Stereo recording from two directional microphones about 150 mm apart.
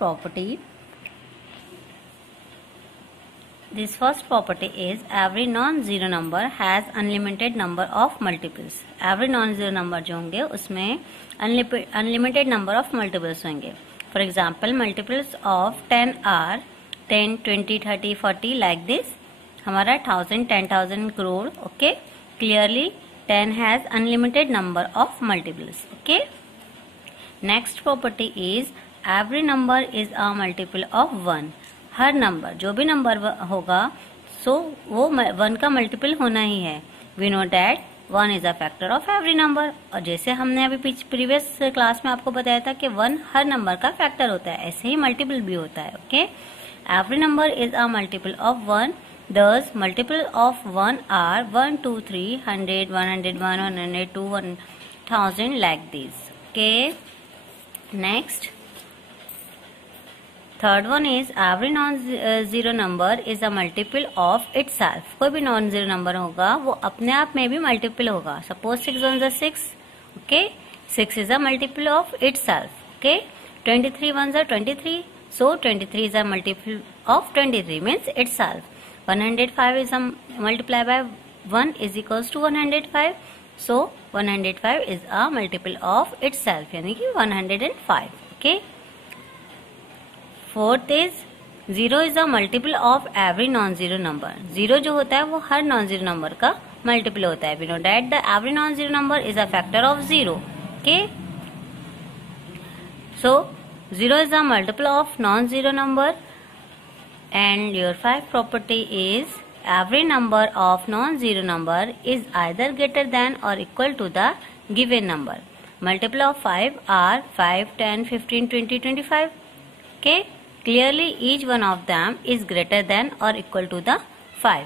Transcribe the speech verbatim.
property. This first property is every non-zero number has unlimited number of multiples. Every non-zero number जो होंगे उसमें unlimited number of multiples होंगे. For example, multiples of ten are ten, twenty, thirty, forty like this. हमारा thousand, ten thousand, crore. Okay, clearly ten has unlimited number of multiples. Okay. Next property is every number is a multiple of one. Her number जो भी number होगा सो वो one का multiple होना ही है. We know that one is a factor of every number. और जैसे हमने अभी प्रीवियस क्लास में आपको बताया था कि वन हर नंबर का फैक्टर होता है, ऐसे ही मल्टीपल भी होता है. Okay, every number is a multiple of one. दस multiple of one are one, to, three, hundred, one hundred one, one hundred to, one thousand like this. Okay, next third one is every non zero number is a multiple of itself. कोई भी non zero number होगा वो अपने आप में भी multiple होगा. Suppose six one ज़ा six. Okay, six is a multiple of itself. Okay, twenty three one ज़ा twenty three. So twenty three is a multiple of twenty three means itself. One hundred five is a multiply by one is equals to one hundred five. So one hundred five is a multiple of itself यानी कि one hundred five. Okay, fourth is zero is a multiple of every non zero number. Zero जो होता है वो हर non zero number का multiple होता है. We know that the every non zero number is a factor of zero. Okay, so zero is a multiple of non zero number. And your five property is every number of non zero number is either greater than और equal to the given number. Multiple of five are five, ten, fifteen, twenty, twenty five. Okay, clearly each one of them is greater than or equal to the five.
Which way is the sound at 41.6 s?
10° right (ahead or behind).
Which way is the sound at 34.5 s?
35° right (ahead or behind).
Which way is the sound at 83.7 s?
5° right (ahead or behind).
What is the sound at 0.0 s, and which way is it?
Speech, 30° right (ahead or behind).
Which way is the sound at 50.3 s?
35° right (ahead or behind).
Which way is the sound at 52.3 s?
5° right (ahead or behind).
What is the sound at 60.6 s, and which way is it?
Speech, 15° right (ahead or behind).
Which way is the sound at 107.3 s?
10° right (ahead or behind).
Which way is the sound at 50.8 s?
10° right (ahead or behind).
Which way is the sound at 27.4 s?
5° right (ahead or behind).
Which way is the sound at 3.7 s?
10° right (ahead or behind).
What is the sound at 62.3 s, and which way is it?
A woman's voice, 10° right (ahead or behind).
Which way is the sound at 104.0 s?
5° right (ahead or behind).